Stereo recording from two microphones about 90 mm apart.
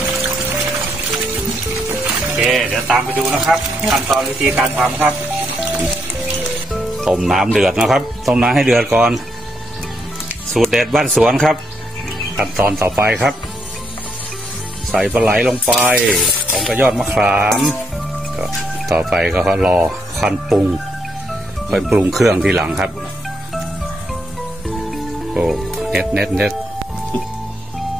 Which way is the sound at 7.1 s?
5° right (ahead or behind).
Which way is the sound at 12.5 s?
25° right (ahead or behind).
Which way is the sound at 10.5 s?
Centre (ahead or behind).